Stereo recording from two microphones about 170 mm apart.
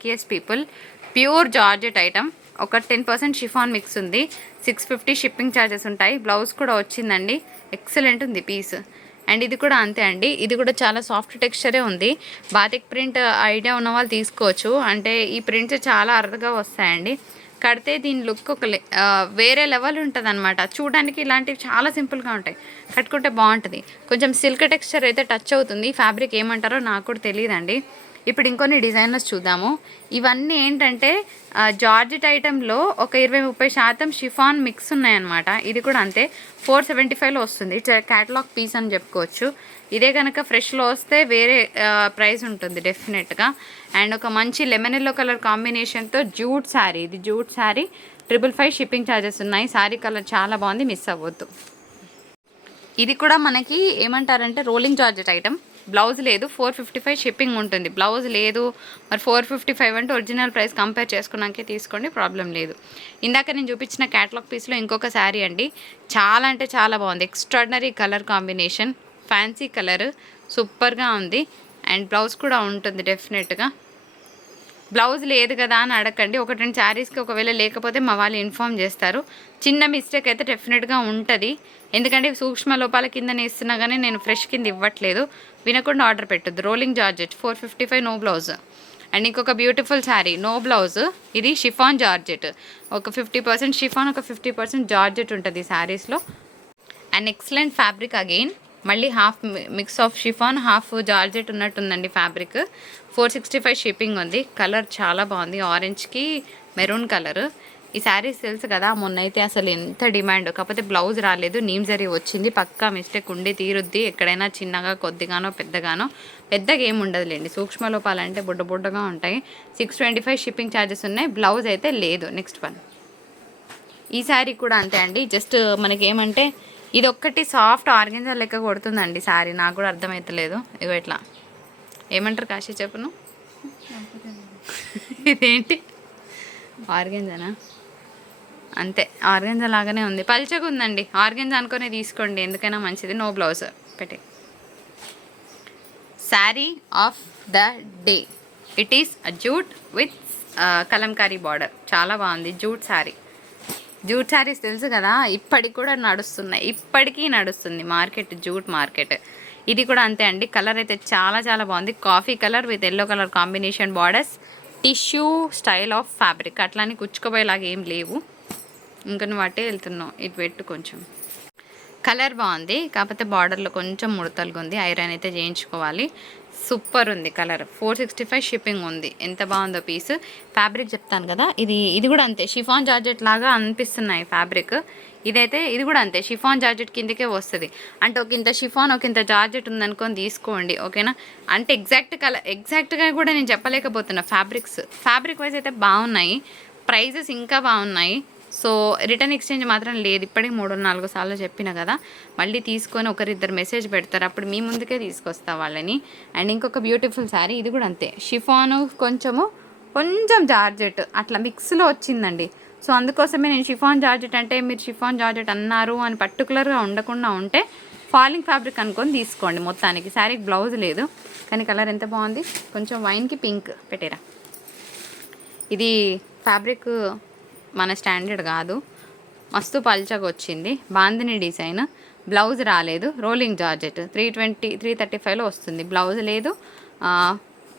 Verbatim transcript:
Yes people, pure georgette item. ఒక ten percent chiffon mix ఉంది. Six fifty shipping charges ఉంటాయి. Blouse కూడా వచ్చిందండి. ఎక్సలెంట్ ఉంది పీస్. అండ్ ఇది కూడా అంతే అండి. ఇది కూడా చాలా సాఫ్ట్ టెక్స్చరే ఉంది. బాతిక్ ప్రింట్ ఐడియా ఉన్న వాళ్ళు తీసుకోవచ్చు. అంటే ఈ ప్రింట్స్ చాలా అరుదుగా వస్తాయండి. కడితే దీని లుక్ ఒక వేరే లెవెల్ ఉంటుంది అనమాట. చూడడానికి ఇలాంటివి చాలా సింపుల్గా ఉంటాయి, కట్టుకుంటే బాగుంటుంది. కొంచెం సిల్క్ టెక్స్చర్ అయితే టచ్ అవుతుంది. ఫ్యాబ్రిక్ ఏమంటారో నాకు కూడా తెలియదండి. ఇప్పుడు ఇంకొన్ని డిజైనర్స్ చూద్దాము. ఇవన్నీ ఏంటంటే జార్జెట్ ఐటెంలో ఒక ఇరవై ముప్పై శాతం షిఫాన్ మిక్స్ ఉన్నాయన్నమాట. ఇది కూడా అంతే, ఫోర్ సెవెంటీ ఫైవ్లో వస్తుంది. క్యాటలాగ్ పీస్ అని చెప్పుకోవచ్చు. ఇదే కనుక ఫ్రెష్లో వస్తే వేరే ప్రైస్ ఉంటుంది డెఫినెట్గా. అండ్ ఒక మంచి లెమన్ ఎల్లో కలర్ కాంబినేషన్తో జూట్ శారీ. ఇది jute sari, triple five shipping charges ఉన్నాయి. శారీ కలర్ చాలా బాగుంది, మిస్ అవ్వద్దు. ఇది కూడా మనకి ఏమంటారంటే రోలింగ్ జార్జెట్ ఐటమ్. బ్లౌజ్ లేదు, ఫోర్ ఫిఫ్టీ ఫైవ్ షిప్పింగ్ ఉంటుంది. బ్లౌజ్ లేదు మరి ఫోర్ ఫిఫ్టీ ఫైవ్ అంటే ఒరిజినల్ ప్రైస్ కంపేర్ చేసుకున్నాకే తీసుకోండి, ప్రాబ్లం లేదు. ఇందాక నేను చూపించిన క్యాటలాగ్ పీస్లో ఇంకొక శారీ అండి. చాలా అంటే చాలా బాగుంది. Extraordinary colour combination, fancy colour, సూపర్గా ఉంది. అండ్ బ్లౌజ్ కూడా ఉంటుంది డెఫినెట్గా. బ్లౌజ్ లేదు కదా అని అడగండి. ఒకటి రెండు శారీస్కి ఒకవేళ లేకపోతే మా వాళ్ళు ఇన్ఫామ్ చేస్తారు. చిన్న మిస్టేక్ అయితే డెఫినెట్గా ఉంటుంది. ఎందుకంటే సూక్ష్మ లోపాల కిందనే ఇస్తున్నా కానీ నేను ఫ్రెష్ కింద ఇవ్వట్లేదు. వినకుండా ఆర్డర్ పెట్టద్దు. Rolling georgette, four fifty five no blouse. And ఇంకొక బ్యూటిఫుల్ శారీ, నో బ్లౌజ్. ఇది షిఫాన్ జార్జెట్. ఒక ఫిఫ్టీ పర్సెంట్ షిఫాన్, ఒక ఫిఫ్టీ పర్సెంట్ జార్జెట్ ఉంటుంది శారీస్లో. And excellent fabric again. మళ్ళీ half mix of chiffon, half georgette ఉన్నట్టుందండి fabric. Four sixty five shipping ఉంది. Colour చాలా బాగుంది, ఆరెంజ్కి మెరూన్ కలర్. ఈ శారీస్ తెలుసు కదా, మొన్న అయితే అసలు ఎంత డిమాండ్. కాకపోతే బ్లౌజ్ రాలేదు, నీమ్ జరీ వచ్చింది. పక్కా మిస్టేక్ ఉండి తీరుద్ది. ఎక్కడైనా చిన్నగా కొద్దిగానో పెద్దగానో, పెద్దగా ఏమి ఉండదులేండి. సూక్ష్మ లోపాలంటే బుడ్డ బుడ్డగా ఉంటాయి. Six twenty five shipping charges ఉన్నాయి. బ్లౌజ్ అయితే లేదు. నెక్స్ట్ వన్, ఈ శారీ కూడా అంతే అండి. జస్ట్ మనకి ఏమంటే ఇది ఒక్కటి సాఫ్ట్ ఆర్గెన్జా లెక్క కొడుతుందండి శారీ. నాకు కూడా అర్థమవుతలేదు. ఇగో ఇట్లా ఏమంటారు కాశీ చెప్పును, ఇదేంటి ఆర్గెన్జానా? అంతే, ఆర్గెన్జా లాగానే ఉంది. పల్చగా ఉందండి. ఆర్గెన్జా అనుకునే తీసుకోండి, ఎందుకైనా మంచిది. No blouse. పెట్టి sari of the day. It is jute with Kalamkari border. చాలా బాగుంది. జూట్ శారీ. జూట్ శారీస్ తెలుసు కదా, ఇప్పటికి కూడా నడుస్తున్నాయి. ఇప్పటికీ నడుస్తుంది మార్కెట్, జూట్ మార్కెట్. ఇది కూడా అంతే అండి. కలర్ అయితే చాలా చాలా బాగుంది. Coffee colour with yellow colour combination borders. Tissue style of fabric. అట్లానే కుచ్చుకోబోయేలాగా ఏం లేవు. ఇంకా నువ్వు అట్టే వెళ్తున్నావు, ఇటు పెట్టు. కొంచెం కలర్ బాగుంది, కాకపోతే బార్డర్లో కొంచెం ముడతలుగా ఉంది. ఐరన్ అయితే చేయించుకోవాలి. సూపర్ ఉంది colour. Four sixty five shipping ఉంది. ఎంత బాగుందో పీస్. ఫ్యాబ్రిక్ చెప్తాను కదా, ఇది ఇది కూడా అంతే. షిఫాన్ జార్జెట్ లాగా అనిపిస్తున్నాయి ఫ్యాబ్రిక్. ఇదైతే ఇది కూడా అంతే, షిఫాన్ జార్జెట్ కిందకే వస్తుంది. అంటే ఒక ఇంత షిఫాన్, ఒక ఇంత జార్జెట్ ఉందనుకొని తీసుకోండి, ఓకేనా? అంటే ఎగ్జాక్ట్ కలర్ ఎగ్జాక్ట్గా కూడా నేను చెప్పలేకపోతున్నా. ఫ్యాబ్రిక్స్ ఫ్యాబ్రిక్ వైజ్ అయితే బాగున్నాయి. ప్రైజెస్ ఇంకా బాగున్నాయి. సో రిటర్న్ ఎక్స్చేంజ్ మాత్రం లేదు. ఇప్పటికి మూడు నాలుగు సార్లు చెప్పిన కదా, మళ్ళీ తీసుకొని ఒకరిద్దరు మెసేజ్ పెడతారు, అప్పుడు మీ ముందుకే తీసుకొస్తా వాళ్ళని. అండ్ ఇంకొక బ్యూటిఫుల్ శారీ. ఇది కూడా అంతే, షిఫాను కొంచెము కొంచెం జార్జెట్ అట్లా మిక్స్లో వచ్చిందండి. సో అందుకోసమే నేను షిఫాన్ జార్జెట్ అంటే మీరు షిఫాన్ జార్జెట్ అన్నారు అని పర్టికులర్గా ఉండకుండా ఉంటే ఫాలింగ్ ఫ్యాబ్రిక్ అనుకొని తీసుకోండి. మొత్తానికి శారీకి బ్లౌజ్ లేదు, కానీ కలర్ ఎంత బాగుంది. కొంచెం వైన్కి పింక్ పెట్టేరా. ఇది ఫ్యాబ్రిక్ మన స్టాండర్డ్ కాదు, మస్తు పల్చగా వచ్చింది. బాందిని డిజైన్. బ్లౌజ్ రాలేదు. Rolling georgette. Three twenty three thirty ఫైవ్లో వస్తుంది. బ్లౌజ్ లేదు.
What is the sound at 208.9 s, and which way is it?
A woman's voice, 20° right (ahead or behind).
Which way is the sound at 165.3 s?
15° left (ahead or behind).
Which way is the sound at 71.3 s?
Centre (ahead or behind).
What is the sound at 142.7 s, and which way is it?
A woman's voice, 5° left (ahead or behind).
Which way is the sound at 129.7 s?
5° left (ahead or behind).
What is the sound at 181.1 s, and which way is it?
A woman's voice, 35° left (ahead or behind).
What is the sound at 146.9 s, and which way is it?
A woman's voice, 25° left (ahead or behind).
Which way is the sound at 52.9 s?
10° left (ahead or behind).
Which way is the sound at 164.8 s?
30° left (ahead or behind).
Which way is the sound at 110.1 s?
10° left (ahead or behind).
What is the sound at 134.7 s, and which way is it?
Speech, centre (ahead or behind).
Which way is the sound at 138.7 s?
5° left (ahead or behind).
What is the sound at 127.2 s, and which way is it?
Speech, 15° left (ahead or behind).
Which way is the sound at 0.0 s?
10° left (ahead or behind).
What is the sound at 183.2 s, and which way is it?
A woman's voice, 15° left (ahead or behind).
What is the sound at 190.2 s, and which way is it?
Speech, 5° left (ahead or behind).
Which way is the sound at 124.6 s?
20° left (ahead or behind).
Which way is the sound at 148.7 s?
5° left (ahead or behind).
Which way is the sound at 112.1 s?
25° left (ahead or behind).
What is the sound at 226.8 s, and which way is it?
Speech, 5° left (ahead or behind).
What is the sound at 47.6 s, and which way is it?
Speech, 10° right (ahead or behind).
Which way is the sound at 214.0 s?
10° right (ahead or behind).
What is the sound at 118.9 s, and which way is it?
A woman's voice, 5° right (ahead or behind).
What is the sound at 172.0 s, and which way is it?
Speech, centre (ahead or behind).